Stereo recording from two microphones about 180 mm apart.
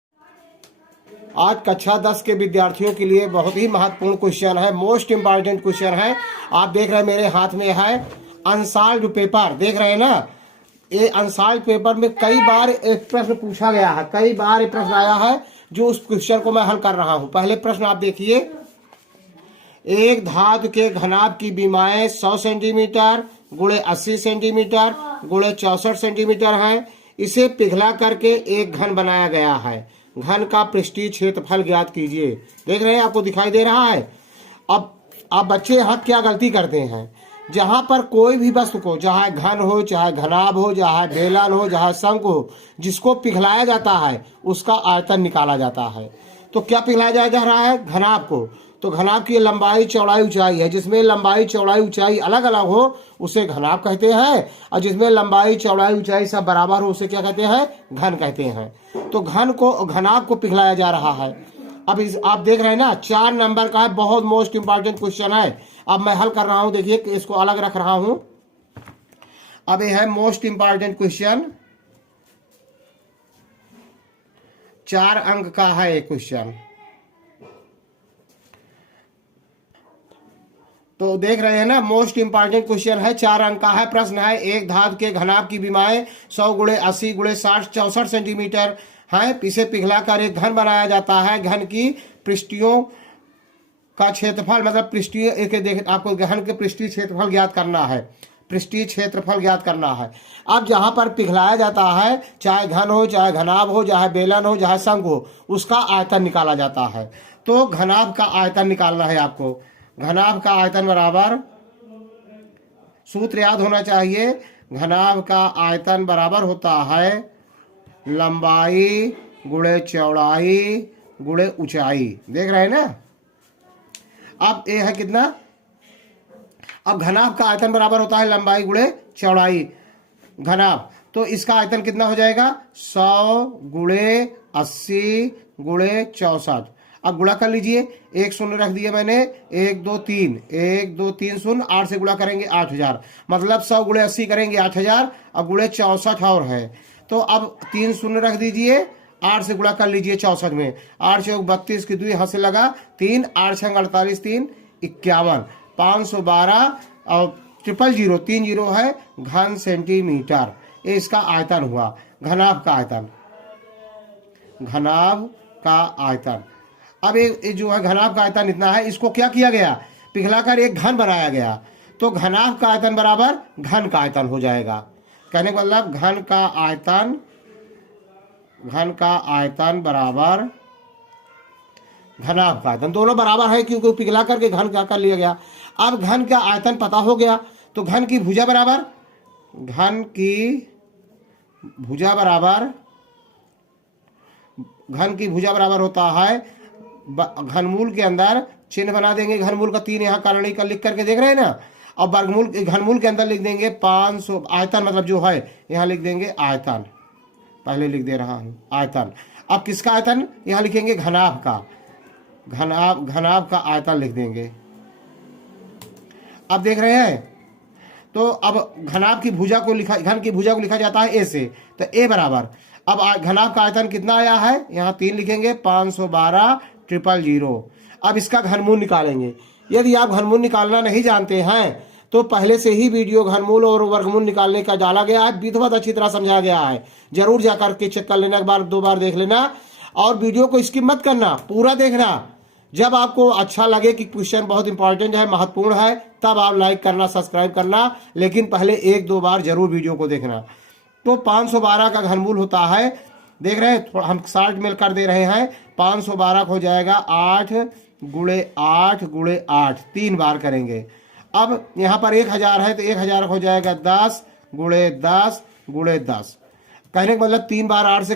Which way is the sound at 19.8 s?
40° right (ahead or behind).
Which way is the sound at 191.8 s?
45° right (ahead or behind).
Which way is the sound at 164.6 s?
50° right (ahead or behind).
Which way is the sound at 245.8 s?
40° right (ahead or behind).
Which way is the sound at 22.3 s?
40° right (ahead or behind).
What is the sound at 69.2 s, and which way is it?
Speech, 45° right (ahead or behind).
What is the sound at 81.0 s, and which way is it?
Speech, 45° right (ahead or behind).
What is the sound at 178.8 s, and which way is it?
Speech, 50° right (ahead or behind).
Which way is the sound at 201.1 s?
45° right (ahead or behind).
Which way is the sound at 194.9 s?
45° right (ahead or behind).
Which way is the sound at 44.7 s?
35° right (ahead or behind).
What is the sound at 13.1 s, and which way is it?
Speech, 20° right (ahead or behind).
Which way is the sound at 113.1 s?
55° right (ahead or behind).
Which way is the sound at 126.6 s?
50° right (ahead or behind).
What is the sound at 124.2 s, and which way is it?
Speech, 55° right (ahead or behind).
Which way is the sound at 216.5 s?
45° right (ahead or behind).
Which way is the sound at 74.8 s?
55° right (ahead or behind).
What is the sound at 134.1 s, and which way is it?
Speech, 50° right (ahead or behind).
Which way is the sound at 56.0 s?
20° right (ahead or behind).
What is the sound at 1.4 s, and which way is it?
Speech, 40° right (ahead or behind).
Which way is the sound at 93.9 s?
45° right (ahead or behind).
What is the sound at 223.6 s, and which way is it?
Speech, 45° right (ahead or behind).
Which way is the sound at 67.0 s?
30° right (ahead or behind).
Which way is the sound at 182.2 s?
45° right (ahead or behind).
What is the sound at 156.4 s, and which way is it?
Speech, 50° right (ahead or behind).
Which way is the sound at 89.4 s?
45° right (ahead or behind).